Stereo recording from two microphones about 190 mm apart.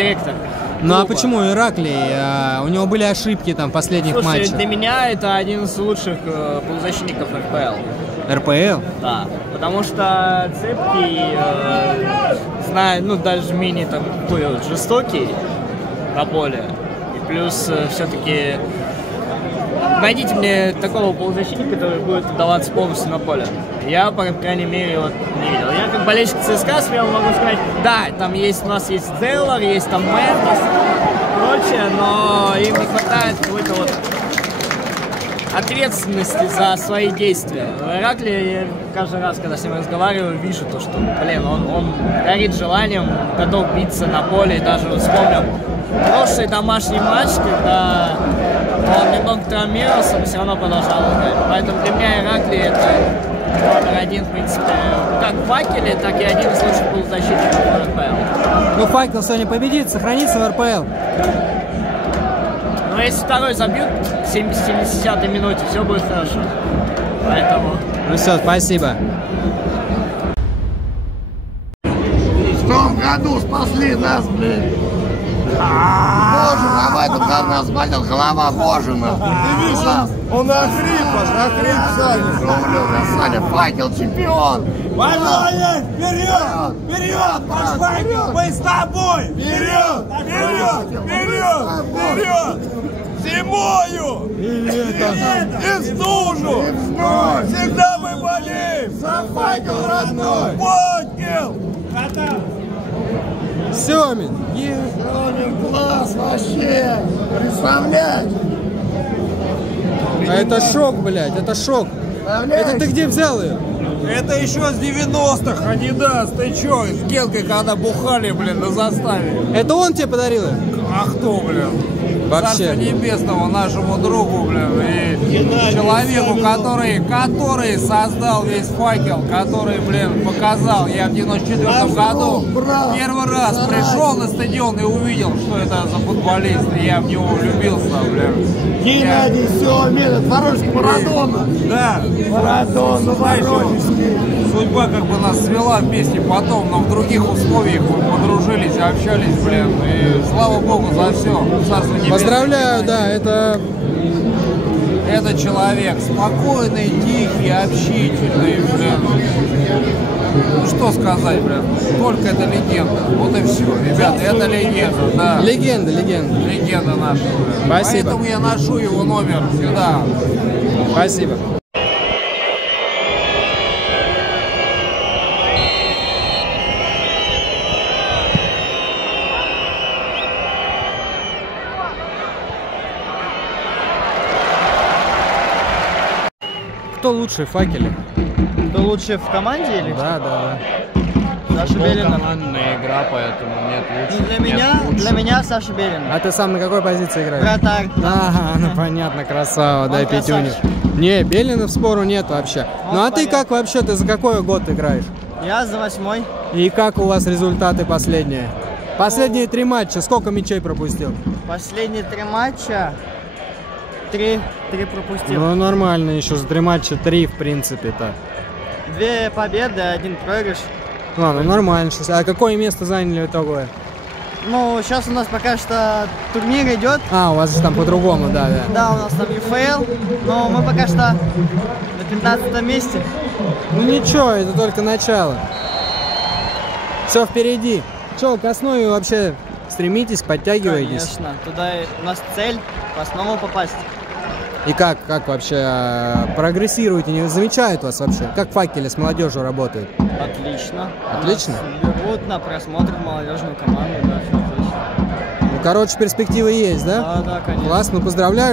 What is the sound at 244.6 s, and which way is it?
Speech, 15° right (ahead or behind).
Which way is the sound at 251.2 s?
20° right (ahead or behind).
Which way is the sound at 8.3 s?
10° right (ahead or behind).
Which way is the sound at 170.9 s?
5° right (ahead or behind).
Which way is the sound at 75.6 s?
15° right (ahead or behind).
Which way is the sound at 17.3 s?
Centre (ahead or behind).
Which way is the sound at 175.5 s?
60° left (ahead or behind).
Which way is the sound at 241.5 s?
5° right (ahead or behind).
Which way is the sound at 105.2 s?
35° left (ahead or behind).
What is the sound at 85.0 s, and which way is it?
A man's voice, 25° right (ahead or behind).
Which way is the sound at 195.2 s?
5° right (ahead or behind).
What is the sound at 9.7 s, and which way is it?
Speech, 10° left (ahead or behind).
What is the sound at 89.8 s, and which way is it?
Speech, 10° left (ahead or behind).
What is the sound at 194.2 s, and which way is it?
Speech, 60° left (ahead or behind).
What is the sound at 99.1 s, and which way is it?
Speech, 10° right (ahead or behind).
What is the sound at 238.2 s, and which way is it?
Speech, 30° right (ahead or behind).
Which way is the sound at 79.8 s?
5° right (ahead or behind).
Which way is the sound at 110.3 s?
5° left (ahead or behind).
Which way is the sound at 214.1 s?
5° left (ahead or behind).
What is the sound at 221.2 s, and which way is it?
Speech, 10° right (ahead or behind).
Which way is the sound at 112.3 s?
20° left (ahead or behind).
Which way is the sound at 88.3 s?
5° right (ahead or behind).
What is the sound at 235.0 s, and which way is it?
Speech, 10° right (ahead or behind).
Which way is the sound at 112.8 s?
5° right (ahead or behind).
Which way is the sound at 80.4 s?
10° left (ahead or behind).